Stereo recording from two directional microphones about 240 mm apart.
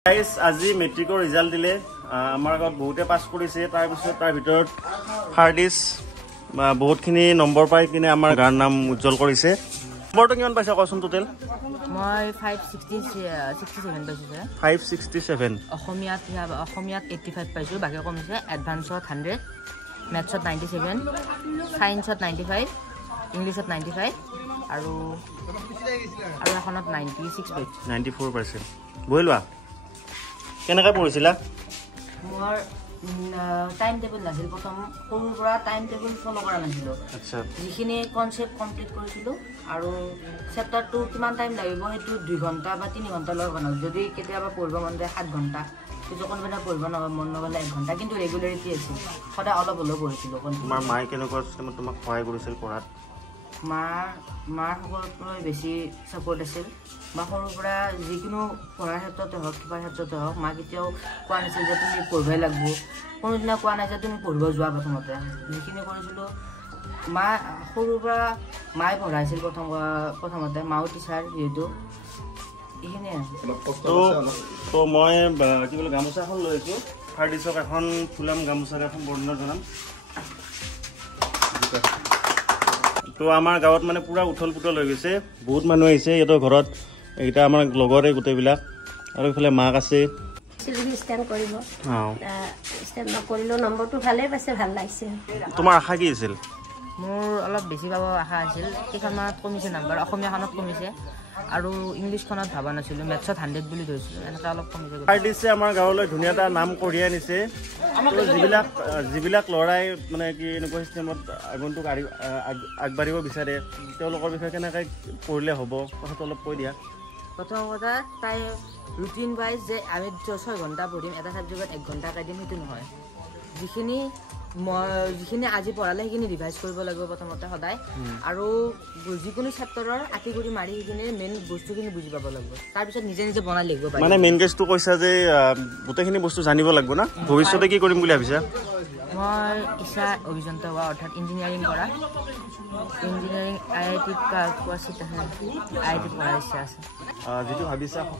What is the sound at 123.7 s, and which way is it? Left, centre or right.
Speech, centre.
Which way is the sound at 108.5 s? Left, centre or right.
Centre.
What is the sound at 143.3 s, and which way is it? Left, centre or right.
Speech, centre.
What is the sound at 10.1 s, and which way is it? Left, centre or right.
A man's voice, centre.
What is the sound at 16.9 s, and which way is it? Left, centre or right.
A man's voice, centre.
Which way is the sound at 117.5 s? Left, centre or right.
Centre.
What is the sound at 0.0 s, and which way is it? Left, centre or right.
A man's voice, centre.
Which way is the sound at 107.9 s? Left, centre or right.
Left.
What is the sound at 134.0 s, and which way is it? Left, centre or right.
Speech, left.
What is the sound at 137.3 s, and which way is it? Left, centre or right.
Speech, centre.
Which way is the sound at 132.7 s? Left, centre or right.
Centre.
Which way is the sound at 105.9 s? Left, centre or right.
Centre.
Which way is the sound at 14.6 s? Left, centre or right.
Centre.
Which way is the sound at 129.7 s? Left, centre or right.
Centre.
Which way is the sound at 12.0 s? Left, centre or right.
Centre.